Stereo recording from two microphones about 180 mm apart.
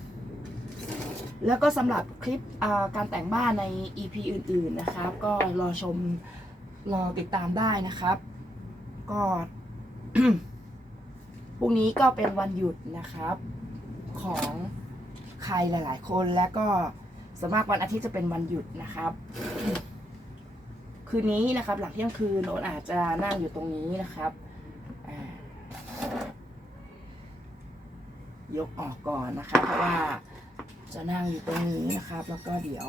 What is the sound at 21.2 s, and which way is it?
A woman's voice, 10° right (ahead or behind).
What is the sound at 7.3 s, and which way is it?
A woman's voice, 20° right (ahead or behind).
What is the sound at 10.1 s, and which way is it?
Throat clearing, 5° right (ahead or behind).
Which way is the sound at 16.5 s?
20° right (ahead or behind).